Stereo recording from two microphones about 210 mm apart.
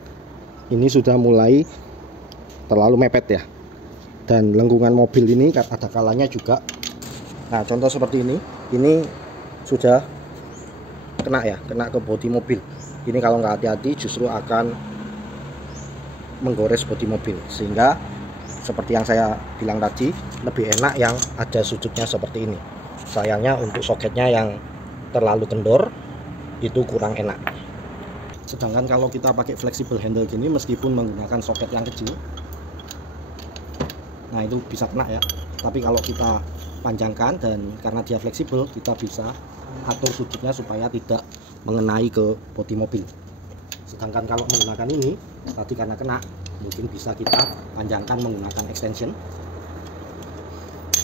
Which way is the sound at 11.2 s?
5° right (ahead or behind).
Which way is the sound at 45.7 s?
85° right.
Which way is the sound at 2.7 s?
45° right (ahead or behind).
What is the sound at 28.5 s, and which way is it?
Speech, 90° right.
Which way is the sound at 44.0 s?
85° right.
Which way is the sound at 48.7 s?
90° right.